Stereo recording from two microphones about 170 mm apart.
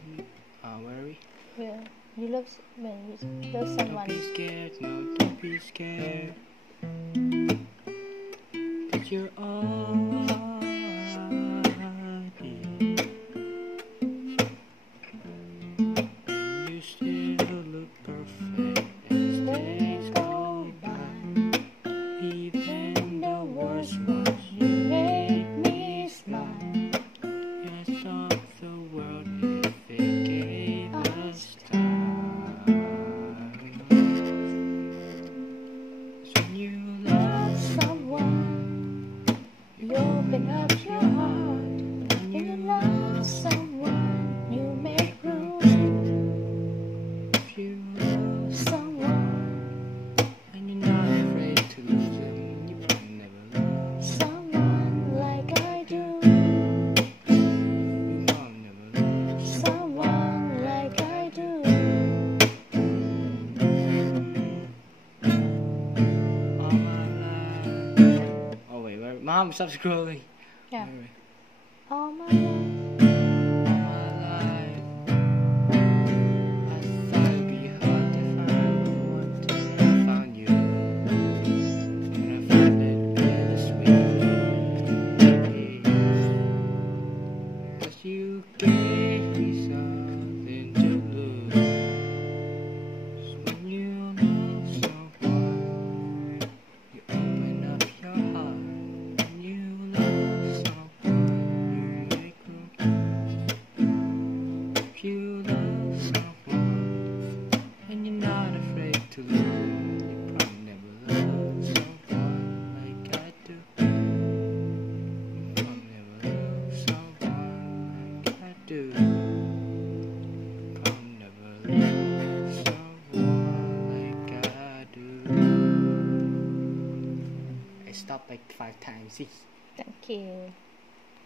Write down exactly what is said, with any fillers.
Uh, where are we? Yeah, you love when you love someone. Don't be scared, no, don't be scared. Cause you're all I need. And you still look perfect as days go by. Even the worst ones, you make me smile. I thought the world if it gave us time. So when you love someone, you open up your heart. When you love someone, you make room. If you love someone, and you're not afraid to lose them, you can never love someone like I do. Mom, stop scrolling. Yeah. All my life, all my life, I thought it'd be hard to find one till I found you. And I found it bittersweet. Cause you gave me something to lose. So when you love someone, you open up your heart. If you love someone and you're not afraid to lose them, you probably never love someone like I do. You probably never love someone like I do. You probably never love someone like I do. I stopped like five times. Thank you.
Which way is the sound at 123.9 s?
60° right (ahead or behind).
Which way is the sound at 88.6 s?
60° right (ahead or behind).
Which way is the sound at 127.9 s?
60° right (ahead or behind).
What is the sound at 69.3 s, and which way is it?
Speech, 55° right (ahead or behind).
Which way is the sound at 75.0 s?
25° right (ahead or behind).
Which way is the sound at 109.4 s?
25° right (ahead or behind).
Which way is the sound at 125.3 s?
20° right (ahead or behind).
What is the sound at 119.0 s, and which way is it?
Music, 30° right (ahead or behind).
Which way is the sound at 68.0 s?
25° right (ahead or behind).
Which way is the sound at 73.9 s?
60° right (ahead or behind).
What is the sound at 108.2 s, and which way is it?
Music, 55° right (ahead or behind).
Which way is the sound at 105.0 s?
55° right (ahead or behind).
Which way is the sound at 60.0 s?
35° right (ahead or behind).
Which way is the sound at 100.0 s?
25° right (ahead or behind).